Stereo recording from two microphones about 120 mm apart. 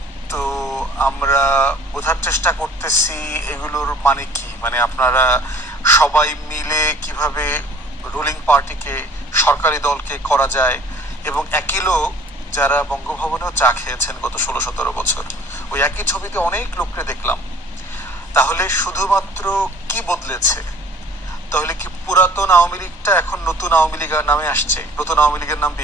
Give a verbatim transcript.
তো আমরা বোঝার চেষ্টা করতেছি এগুলোর মানে কি, মানে আপনারা সবাই মিলে কিভাবে রুলিং পার্টিকে, সরকারি দলকে করা যায়, এবং একই লোক যারা বঙ্গভবনেও চা খেয়েছেন গত ষোলো সতেরো বছর, ওই একই ছবিতে অনেক লোককে দেখলাম। তাহলে শুধুমাত্র কি বদলেছে? তাহলে কি পুরাতন আওয়ামী লীগটা এখন নতুন আওয়ামী লীগের নামে আসছে? নতুন আওয়ামী লীগের নাম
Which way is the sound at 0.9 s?
20° left (ahead or behind).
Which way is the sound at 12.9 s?
10° left (ahead or behind).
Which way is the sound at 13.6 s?
20° left (ahead or behind).